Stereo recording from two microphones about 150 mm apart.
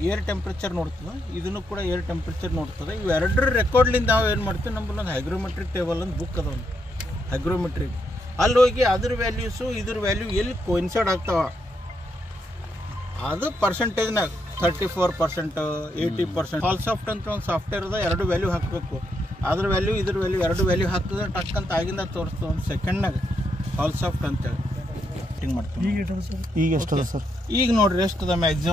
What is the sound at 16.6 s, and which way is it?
Speech, 15° right (ahead or behind).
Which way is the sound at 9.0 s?
25° right (ahead or behind).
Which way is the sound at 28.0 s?
25° right (ahead or behind).